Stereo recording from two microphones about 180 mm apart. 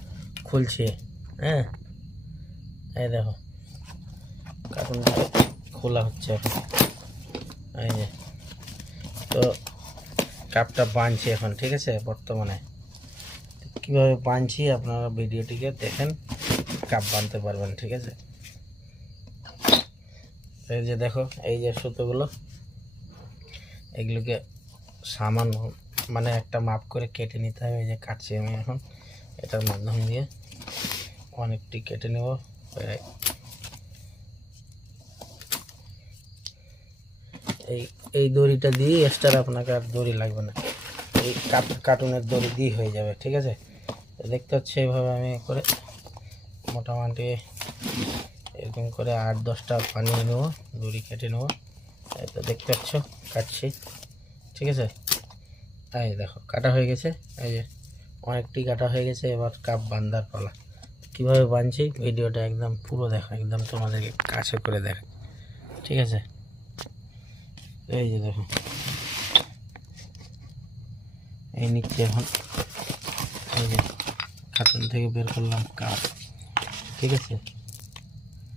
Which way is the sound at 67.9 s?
30° right (ahead or behind).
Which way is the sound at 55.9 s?
10° right (ahead or behind).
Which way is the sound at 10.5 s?
5° right (ahead or behind).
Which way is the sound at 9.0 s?
25° left (ahead or behind).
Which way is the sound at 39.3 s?
15° right (ahead or behind).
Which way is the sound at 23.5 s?
Centre (ahead or behind).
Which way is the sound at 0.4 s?
15° right (ahead or behind).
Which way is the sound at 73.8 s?
50° right (ahead or behind).